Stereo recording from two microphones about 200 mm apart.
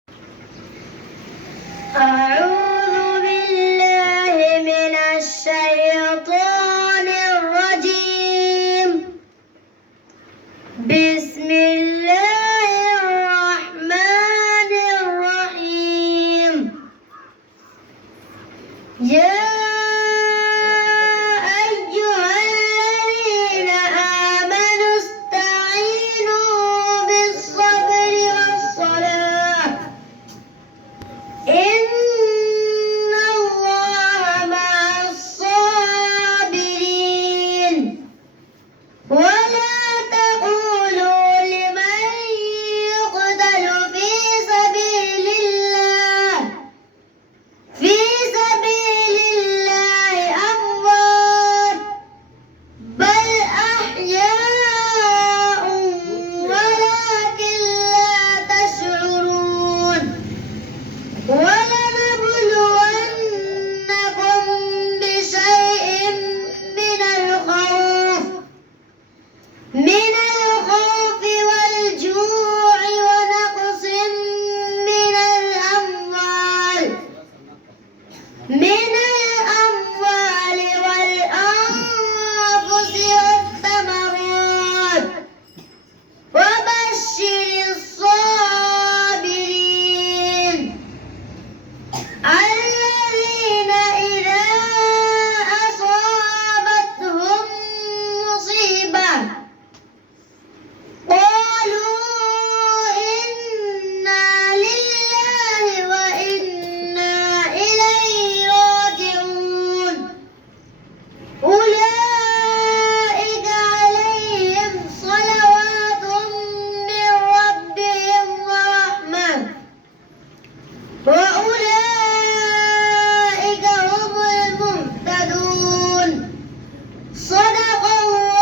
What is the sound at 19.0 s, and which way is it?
Child singing, 60° right (ahead or behind).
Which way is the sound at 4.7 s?
60° right (ahead or behind).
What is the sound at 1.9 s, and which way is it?
Female singing, 60° right (ahead or behind).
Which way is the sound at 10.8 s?
60° right (ahead or behind).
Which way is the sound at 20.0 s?
60° right (ahead or behind).